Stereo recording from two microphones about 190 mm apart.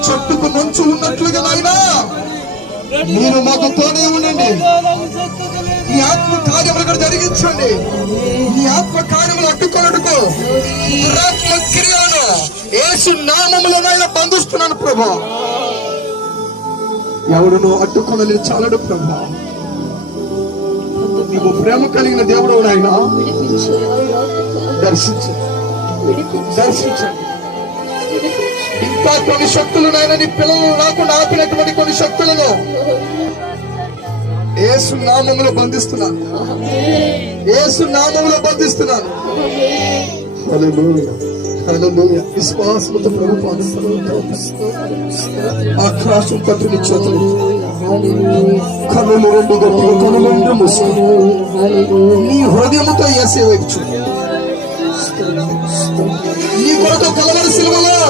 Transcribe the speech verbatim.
చెట్టుకు మంచు ఉన్నట్లుగా నాయనా మీరు మాకు తోడే ఉండండి. నీ ఆత్మ కార్యములు ఇక్కడ జరిగించండి. నీ ఆత్మ కార్యములు అడ్డుకొనడుకో దురాత్మ క్రియలను యేసు నామములోనైనా బంధిస్తున్నాను ప్రభా. ఎవడును అడ్డుకొనని చాలడు ప్రభా. నీవు ప్రేమ కలిగిన దేవుడు నాయనా. దర్శించు దర్శించండి. ఇంకా కొన్ని శక్తులు నాయన నీ పిల్లలు రాకుండా ఆపినటువంటి కొన్ని శక్తులను యేసు నామములో బంధిస్తున్నాను. యేసు నామములో బంధిస్తున్నాను. హల్లెలూయా హల్లెలూయా. విశ్వాసముతో ప్రభు పాదములలో ఆకాశం పట్టుని చేతులు కన్నులు రెండు గట్టిగా కనులు మూసుకో. నీ హృదయముతో యేసే వైపు చూడు. నీ కొరకు కలవరి సిలువలో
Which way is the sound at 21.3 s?
50° right (ahead or behind).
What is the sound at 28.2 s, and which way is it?
Music, 55° right (ahead or behind).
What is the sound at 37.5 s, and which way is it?
Music, 60° right (ahead or behind).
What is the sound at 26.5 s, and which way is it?
A man's voice, 50° right (ahead or behind).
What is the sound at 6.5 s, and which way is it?
Speech, 55° left (ahead or behind).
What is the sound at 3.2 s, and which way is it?
A man's voice, 40° left (ahead or behind).